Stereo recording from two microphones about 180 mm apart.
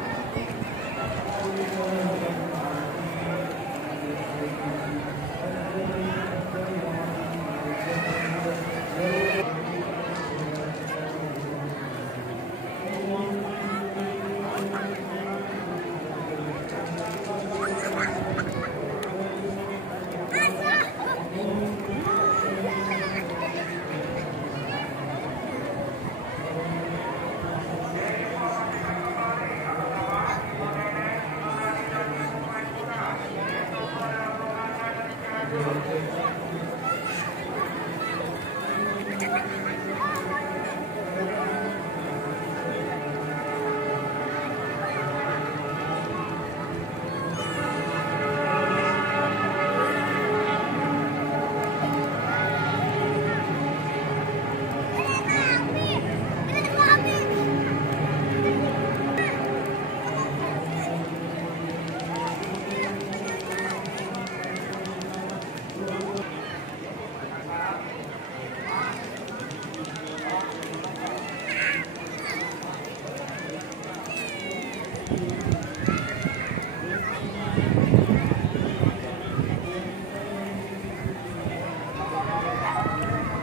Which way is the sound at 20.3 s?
55° right (ahead or behind).